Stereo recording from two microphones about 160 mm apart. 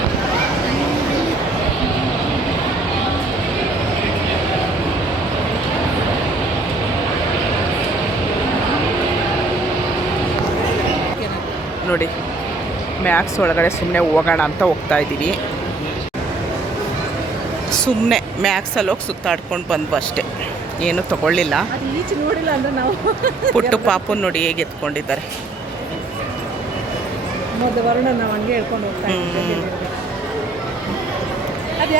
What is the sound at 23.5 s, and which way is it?
Speech, 5° left (ahead or behind).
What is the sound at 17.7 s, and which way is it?
Speech, 5° left (ahead or behind).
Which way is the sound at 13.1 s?
15° left (ahead or behind).